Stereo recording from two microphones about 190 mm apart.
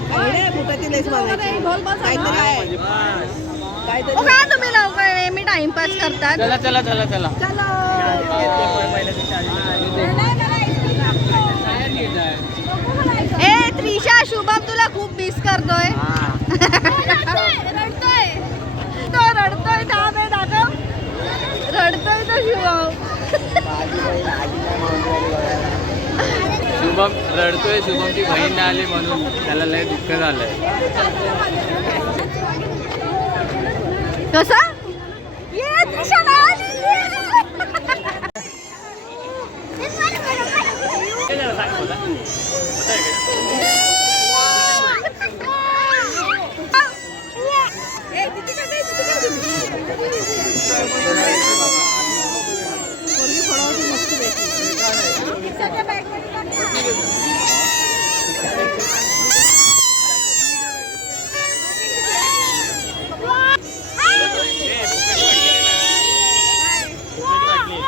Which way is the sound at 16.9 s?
50° left (ahead or behind).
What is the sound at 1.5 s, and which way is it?
Speech, 10° right (ahead or behind).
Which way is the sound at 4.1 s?
5° left (ahead or behind).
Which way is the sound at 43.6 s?
45° right (ahead or behind).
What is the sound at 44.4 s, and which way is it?
Run, 25° left (ahead or behind).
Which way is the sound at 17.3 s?
65° left (ahead or behind).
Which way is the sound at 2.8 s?
65° right (ahead or behind).